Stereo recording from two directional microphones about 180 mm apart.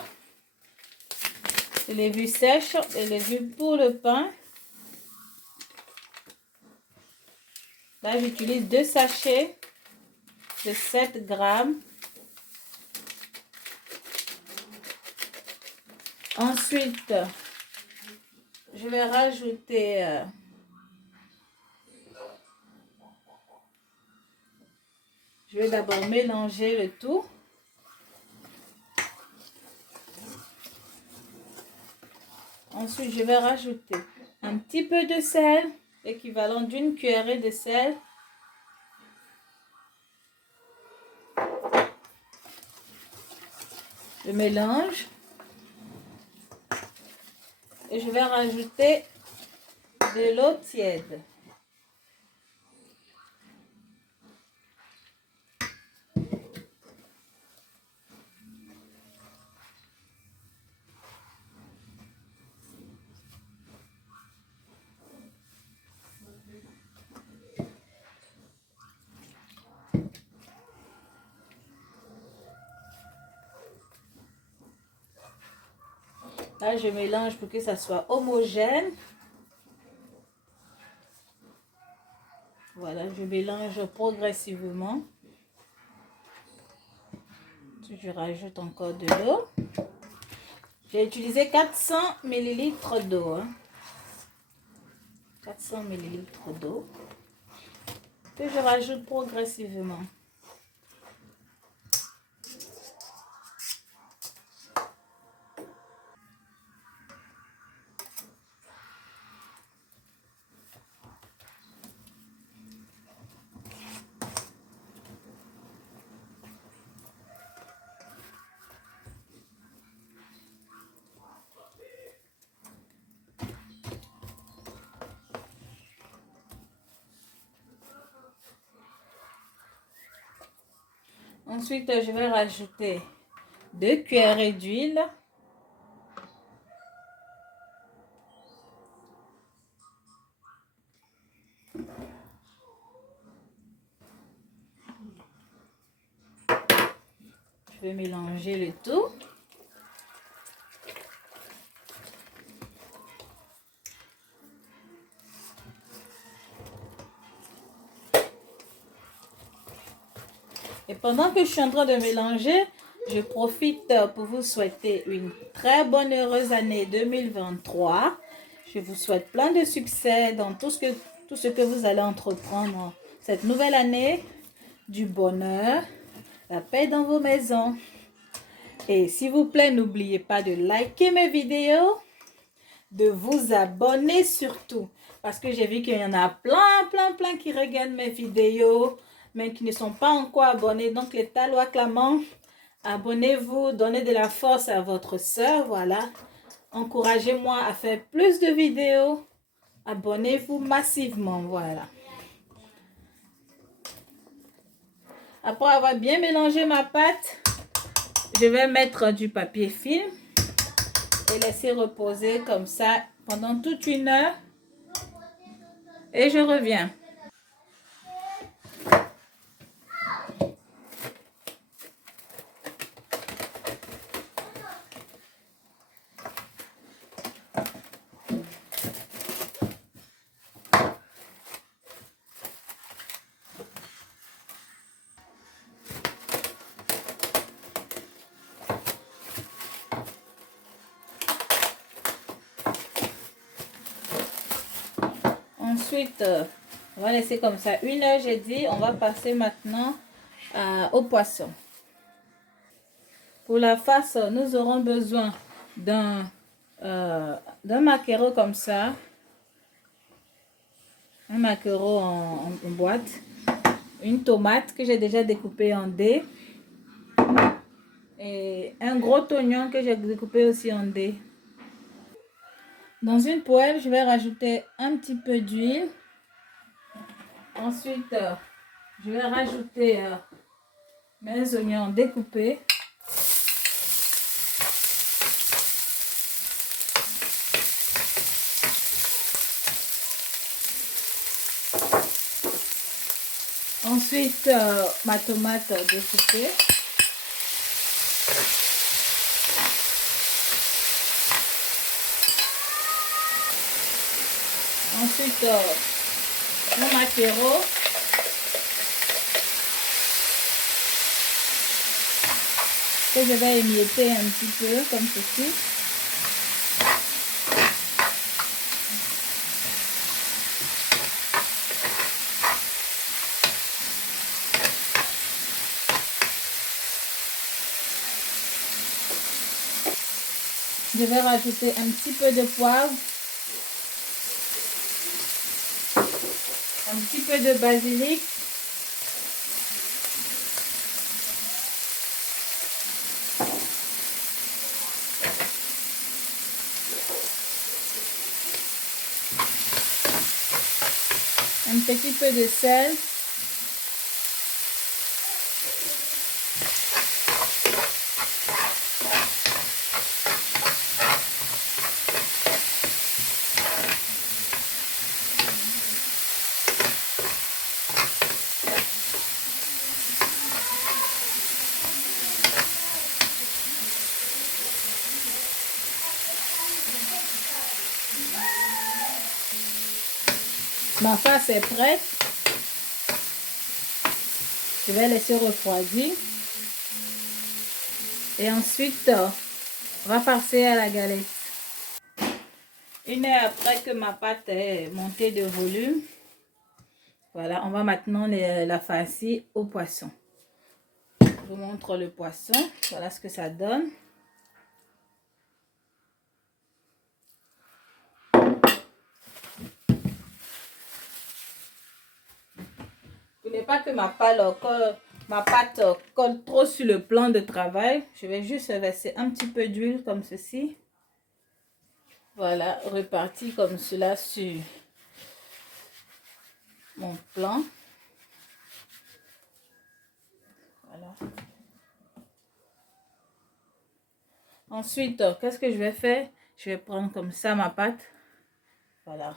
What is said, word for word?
Je l'ai vu sèche, je l'ai vu pour le pain. Là, j'utilise deux sachets de sept grammes. Ensuite, je vais rajouter euh, je vais d'abord mélanger le tout. Ensuite, je vais rajouter un petit peu de sel, l'équivalent d'une cuillerée de sel. Je mélange. Et je vais rajouter de l'eau tiède. Là, je mélange pour que ça soit homogène. Voilà, je mélange progressivement. Je rajoute encore de l'eau. J'ai utilisé quatre cents millilitres d'eau. Hein. quatre cents millilitres d'eau. Que je rajoute progressivement. Ensuite, je vais rajouter deux cuillerées d'huile. Je vais mélanger le tout. Et pendant que je suis en train de mélanger, je profite pour vous souhaiter une très bonne heureuse année deux mille vingt-trois. Je vous souhaite plein de succès dans tout ce que, tout ce que vous allez entreprendre cette nouvelle année, du bonheur, la paix dans vos maisons. Et s'il vous plaît, n'oubliez pas de liker mes vidéos, de vous abonner surtout. Parce que j'ai vu qu'il y en a plein, plein, plein qui regardent mes vidéos, mais qui ne sont pas encore abonnés. Donc, les Talois clamants, abonnez-vous, donnez de la force à votre soeur, voilà. Encouragez-moi à faire plus de vidéos. Abonnez-vous massivement, voilà. Après avoir bien mélangé ma pâte, je vais mettre du papier film et laisser reposer comme ça pendant toute une heure. Et je reviens. Ensuite, on va laisser comme ça une heure, j'ai dit. On va passer maintenant à, au poisson. Pour la face, nous aurons besoin d'un euh, d'un maquereau comme ça. Un maquereau en, en, en boîte. Une tomate que j'ai déjà découpée en dés. Et un gros oignon que j'ai découpé aussi en dés. Dans une poêle, je vais rajouter un petit peu d'huile. Ensuite, euh, je vais rajouter euh, mes oignons découpés. Ensuite, euh, ma tomate découpée. Ensuite, euh, mon maquereau. Que je vais émietter un petit peu comme ceci. Je vais rajouter un petit peu de poivre. Un petit peu de basilic. Un petit peu de sel. Ma face est prête. Je vais laisser refroidir. Et ensuite, on va farcer à la galette. Une heure après que ma pâte est montée de volume, voilà, on va maintenant les, la farcir au poisson. Je vous montre le poisson. Voilà ce que ça donne. Pas que ma pâte, colle, ma pâte colle trop sur le plan de travail. Je vais juste verser un petit peu d'huile comme ceci. Voilà, reparti comme cela sur mon plan. Voilà. Ensuite, qu'est-ce que je vais faire? Je vais prendre comme ça ma pâte. Voilà.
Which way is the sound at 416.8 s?
10° right (ahead or behind).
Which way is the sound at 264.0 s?
35° left (ahead or behind).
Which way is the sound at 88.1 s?
30° left (ahead or behind).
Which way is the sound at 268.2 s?
20° left (ahead or behind).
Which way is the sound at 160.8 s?
30° left (ahead or behind).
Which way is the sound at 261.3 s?
40° left (ahead or behind).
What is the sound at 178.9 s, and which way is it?
Speech, 40° left (ahead or behind).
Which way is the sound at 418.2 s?
15° left (ahead or behind).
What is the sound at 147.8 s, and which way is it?
Speech, 35° left (ahead or behind).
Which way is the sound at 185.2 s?
35° left (ahead or behind).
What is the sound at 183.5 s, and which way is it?
Speech, 35° left (ahead or behind).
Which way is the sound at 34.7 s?
40° left (ahead or behind).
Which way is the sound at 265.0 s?
10° left (ahead or behind).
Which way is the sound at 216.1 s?
Centre (ahead or behind).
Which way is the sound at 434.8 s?
30° left (ahead or behind).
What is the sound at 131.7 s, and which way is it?
Speech, 30° left (ahead or behind).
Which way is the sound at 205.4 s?
40° left (ahead or behind).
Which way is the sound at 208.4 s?
Centre (ahead or behind).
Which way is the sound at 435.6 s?
Centre (ahead or behind).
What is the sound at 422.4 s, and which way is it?
Speech, 30° left (ahead or behind).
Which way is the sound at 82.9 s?
35° left (ahead or behind).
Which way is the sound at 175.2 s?
40° left (ahead or behind).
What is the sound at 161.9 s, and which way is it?
Speech, 35° left (ahead or behind).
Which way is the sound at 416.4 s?
5° left (ahead or behind).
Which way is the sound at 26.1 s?
40° left (ahead or behind).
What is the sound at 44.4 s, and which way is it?
Speech, 25° left (ahead or behind).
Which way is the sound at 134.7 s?
30° left (ahead or behind).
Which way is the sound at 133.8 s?
40° left (ahead or behind).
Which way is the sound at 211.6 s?
30° left (ahead or behind).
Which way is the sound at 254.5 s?
40° left (ahead or behind).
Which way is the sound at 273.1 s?
35° left (ahead or behind).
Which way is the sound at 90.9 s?
30° left (ahead or behind).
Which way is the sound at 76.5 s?
30° left (ahead or behind).